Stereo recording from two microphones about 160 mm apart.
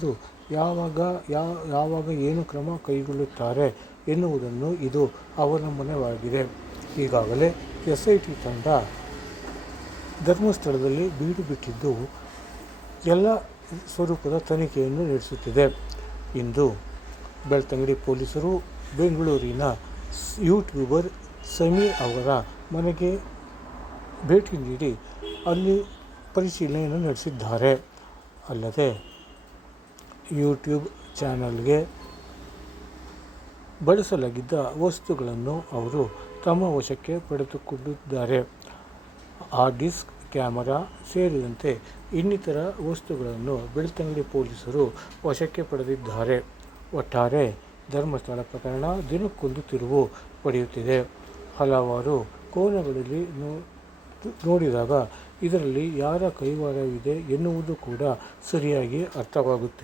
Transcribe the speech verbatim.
ಯಾವಾಗ ಯಾವ ಯಾವಾಗ ಏನು ಕ್ರಮ ಕೈಗೊಳ್ಳುತ್ತಾರೆ ಎನ್ನುವುದನ್ನು ಇದು ಅವಲಂಬನೆವಾಗಿದೆ. ಈಗಾಗಲೇ ಎಸ್ ಐ ಟಿ ತಂಡ ಧರ್ಮಸ್ಥಳದಲ್ಲಿ ಬೀಡು ಬಿಟ್ಟಿದ್ದು ಎಲ್ಲ ಸ್ವರೂಪದ ತನಿಖೆಯನ್ನು ನಡೆಸುತ್ತಿದೆ. ಇಂದು ಬೆಳ್ತಂಗಡಿ ಪೊಲೀಸರು ಬೆಂಗಳೂರಿನ ಯೂಟ್ಯೂಬರ್ ಸಮಿ ಅವರ ಮನೆಗೆ ಭೇಟಿ ನೀಡಿ ಅಲ್ಲಿ ಪರಿಶೀಲನೆಯನ್ನು ನಡೆಸಿದ್ದಾರೆ. ಅಲ್ಲದೆ ಯೂಟ್ಯೂಬ್ ಚಾನಲ್ಗೆ ಬಳಸಲಾಗಿದ್ದ ವಸ್ತುಗಳನ್ನು ಅವರು ತಮ್ಮ ವಶಕ್ಕೆ ಪಡೆದುಕೊಂಡಿದ್ದಾರೆ. ಹಾರ್ಡ್ ಡಿಸ್ಕ್, ಕ್ಯಾಮರಾ ಸೇರಿದಂತೆ ಇನ್ನಿತರ ವಸ್ತುಗಳನ್ನು ಬೆಳ್ತಂಗಡಿ ಪೊಲೀಸರು ವಶಕ್ಕೆ ಪಡೆದಿದ್ದಾರೆ. ಒಟ್ಟಾರೆ ಧರ್ಮಸ್ಥಳ ಪ್ರಕರಣ ದಿನಕ್ಕೊಂದು ತಿರುವು ಪಡೆಯುತ್ತಿದೆ. ಹಲವಾರು ಕೋನಗಳಲ್ಲಿ ನೋಡಿದಾಗ ಇದರಲ್ಲಿ ಯಾರ ಕೈವಾಡವಿದೆ ಎನ್ನುವುದು ಕೂಡ ಸರಿಯಾಗಿ ಅರ್ಥವಾಗುತ್ತಿದೆ.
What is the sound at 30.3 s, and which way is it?
Speech, 15° left (ahead or behind).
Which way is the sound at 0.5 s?
25° left (ahead or behind).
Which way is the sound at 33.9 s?
10° left (ahead or behind).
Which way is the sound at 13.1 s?
15° left (ahead or behind).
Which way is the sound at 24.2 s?
10° left (ahead or behind).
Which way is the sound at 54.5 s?
15° left (ahead or behind).